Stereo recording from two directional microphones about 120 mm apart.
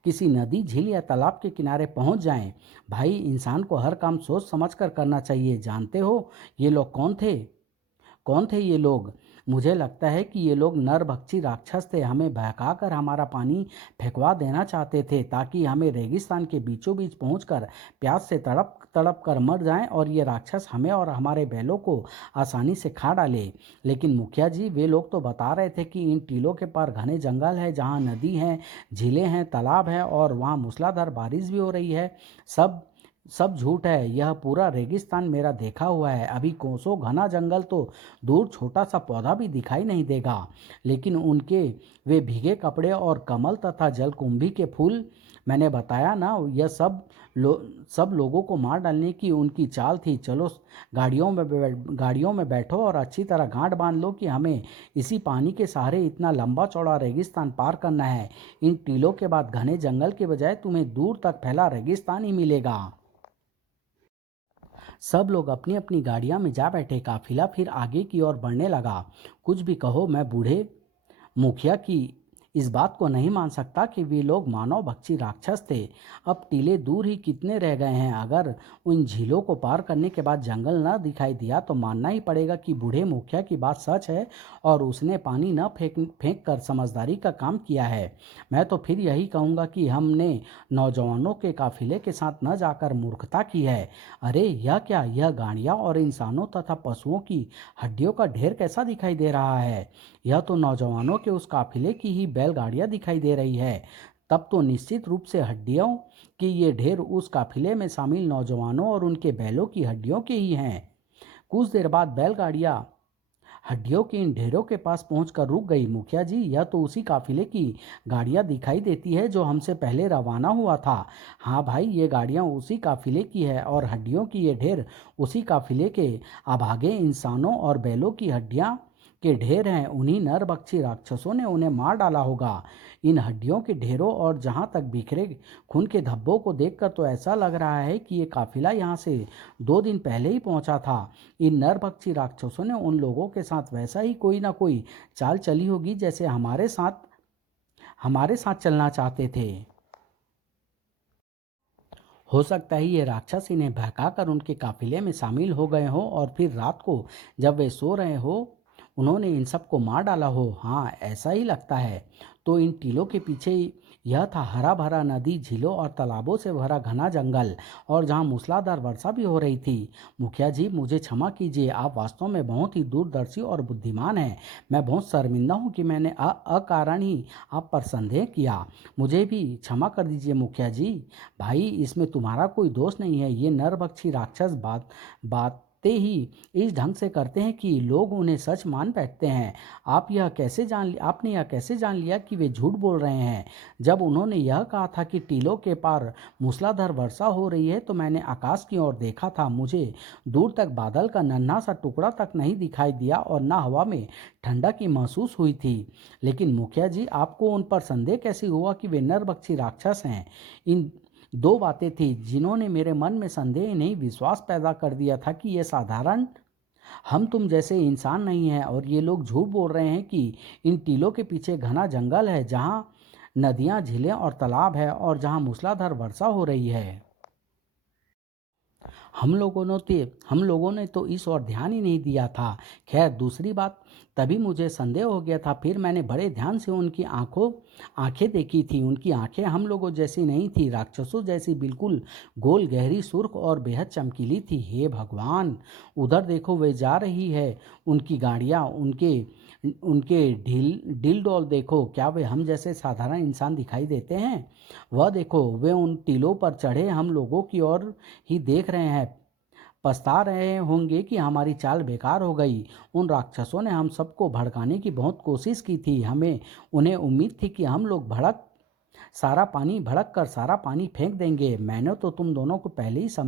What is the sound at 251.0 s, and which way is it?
Speech, 40° right (ahead or behind).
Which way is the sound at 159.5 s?
40° right (ahead or behind).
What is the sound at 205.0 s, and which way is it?
Speech, 25° right (ahead or behind).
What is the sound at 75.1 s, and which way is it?
Speech, 35° right (ahead or behind).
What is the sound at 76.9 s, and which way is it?
Speech, 40° right (ahead or behind).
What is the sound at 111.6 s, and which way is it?
Speech, 25° right (ahead or behind).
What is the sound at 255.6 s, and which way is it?
Speech, 25° right (ahead or behind).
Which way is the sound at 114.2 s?
40° right (ahead or behind).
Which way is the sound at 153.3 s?
35° right (ahead or behind).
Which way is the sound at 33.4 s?
25° right (ahead or behind).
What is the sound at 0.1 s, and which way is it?
Speech, 30° right (ahead or behind).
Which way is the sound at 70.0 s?
40° right (ahead or behind).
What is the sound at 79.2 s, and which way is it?
Speech, 50° right (ahead or behind).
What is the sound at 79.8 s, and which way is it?
Speech, 35° right (ahead or behind).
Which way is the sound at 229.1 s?
45° right (ahead or behind).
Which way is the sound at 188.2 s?
30° right (ahead or behind).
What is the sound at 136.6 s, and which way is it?
A woman's voice, 30° right (ahead or behind).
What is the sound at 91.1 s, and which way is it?
Speech, 30° right (ahead or behind).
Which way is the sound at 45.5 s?
35° right (ahead or behind).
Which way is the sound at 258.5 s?
35° right (ahead or behind).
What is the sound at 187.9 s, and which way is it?
Speech, 45° right (ahead or behind).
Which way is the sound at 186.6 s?
30° right (ahead or behind).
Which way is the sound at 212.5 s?
35° right (ahead or behind).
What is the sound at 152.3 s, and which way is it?
Speech, 45° right (ahead or behind).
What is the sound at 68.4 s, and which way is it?
Speech, 35° right (ahead or behind).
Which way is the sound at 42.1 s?
30° right (ahead or behind).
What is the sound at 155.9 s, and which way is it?
A woman's voice, 50° right (ahead or behind).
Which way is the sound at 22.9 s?
30° right (ahead or behind).